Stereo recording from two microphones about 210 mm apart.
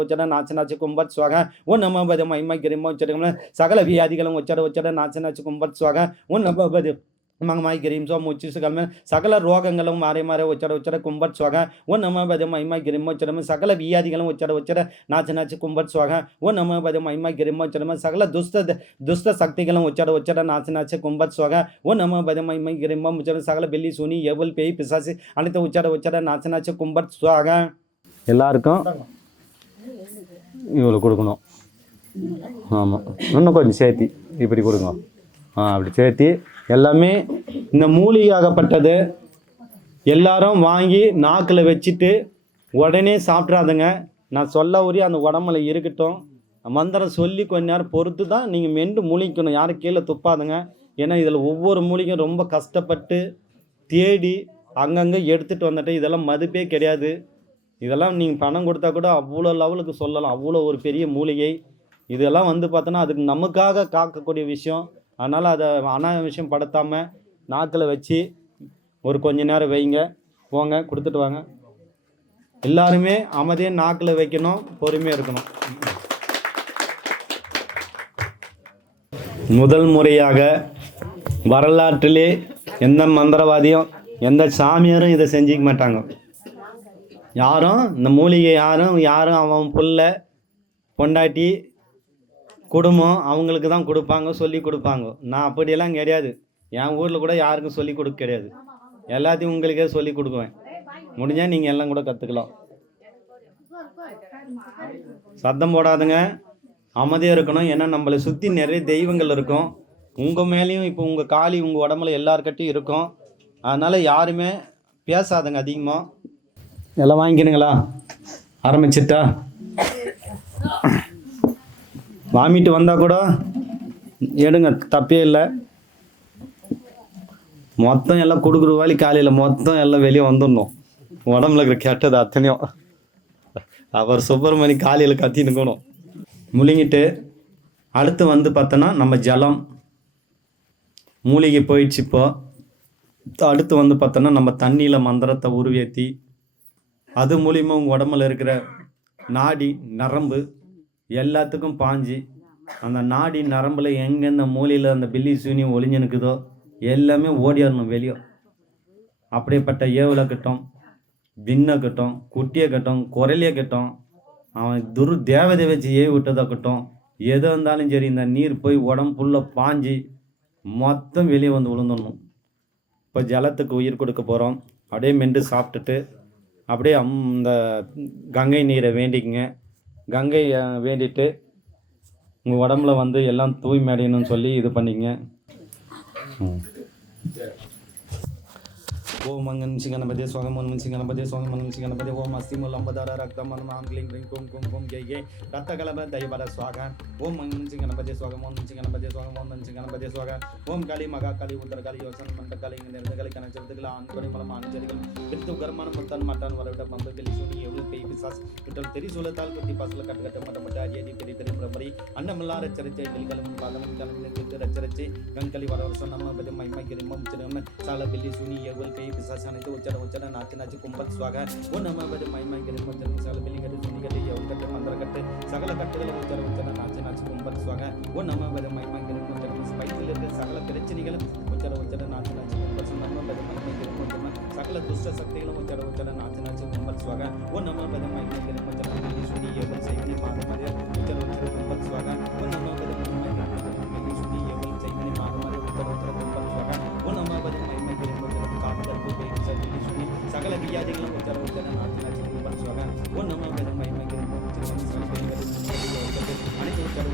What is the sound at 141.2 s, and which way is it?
A man's voice, 50° right (ahead or behind).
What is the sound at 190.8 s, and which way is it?
Speech, 30° right (ahead or behind).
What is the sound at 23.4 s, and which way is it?
Speech, 35° right (ahead or behind).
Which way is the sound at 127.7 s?
35° right (ahead or behind).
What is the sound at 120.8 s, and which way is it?
Speech, 10° left (ahead or behind).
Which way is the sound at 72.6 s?
30° right (ahead or behind).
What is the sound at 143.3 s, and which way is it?
A man's voice, 35° right (ahead or behind).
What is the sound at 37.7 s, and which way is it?
Speech, 45° right (ahead or behind).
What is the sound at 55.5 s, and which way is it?
Speech, 35° right (ahead or behind).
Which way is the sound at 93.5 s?
35° right (ahead or behind).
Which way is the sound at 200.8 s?
35° right (ahead or behind).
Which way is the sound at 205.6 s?
30° right (ahead or behind).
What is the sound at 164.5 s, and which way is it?
Speech, 45° right (ahead or behind).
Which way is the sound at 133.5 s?
35° right (ahead or behind).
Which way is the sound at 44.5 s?
20° right (ahead or behind).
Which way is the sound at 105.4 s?
35° right (ahead or behind).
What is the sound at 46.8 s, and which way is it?
Speech, 35° right (ahead or behind).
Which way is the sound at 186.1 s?
25° right (ahead or behind).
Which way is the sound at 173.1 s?
40° right (ahead or behind).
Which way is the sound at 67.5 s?
20° right (ahead or behind).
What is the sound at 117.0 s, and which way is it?
Speech, 20° right (ahead or behind).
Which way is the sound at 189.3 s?
35° right (ahead or behind).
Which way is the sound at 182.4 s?
30° right (ahead or behind).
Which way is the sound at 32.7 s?
20° right (ahead or behind).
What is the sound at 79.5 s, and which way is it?
Speech, 35° right (ahead or behind).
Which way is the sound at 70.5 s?
25° right (ahead or behind).